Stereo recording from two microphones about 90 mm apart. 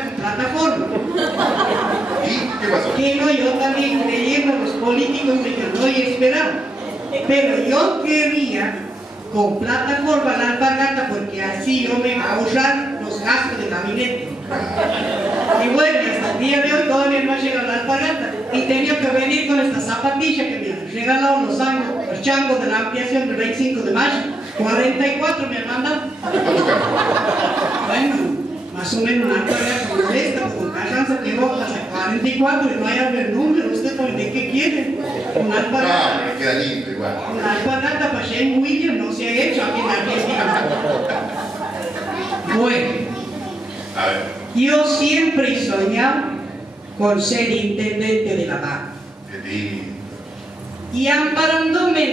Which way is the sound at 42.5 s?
5° right (ahead or behind).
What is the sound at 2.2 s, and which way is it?
A man's voice, 5° right (ahead or behind).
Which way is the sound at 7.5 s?
Centre (ahead or behind).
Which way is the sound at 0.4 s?
5° right (ahead or behind).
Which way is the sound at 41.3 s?
20° right (ahead or behind).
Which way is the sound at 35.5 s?
5° right (ahead or behind).